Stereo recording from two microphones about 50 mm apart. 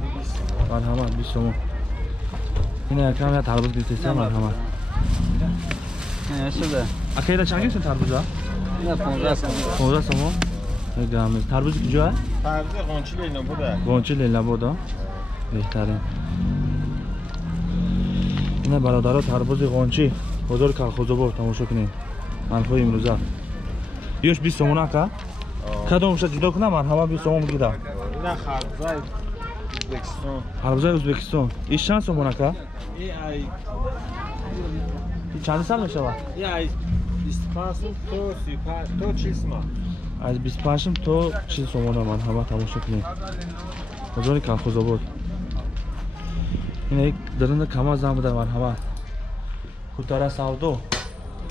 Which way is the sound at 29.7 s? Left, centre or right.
Centre.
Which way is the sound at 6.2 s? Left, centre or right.
Centre.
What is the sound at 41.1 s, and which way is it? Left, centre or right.
Speech, right.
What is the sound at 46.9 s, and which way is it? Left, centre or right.
Speech, right.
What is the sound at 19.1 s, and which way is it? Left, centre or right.
Speech, right.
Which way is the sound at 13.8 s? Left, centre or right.
Right.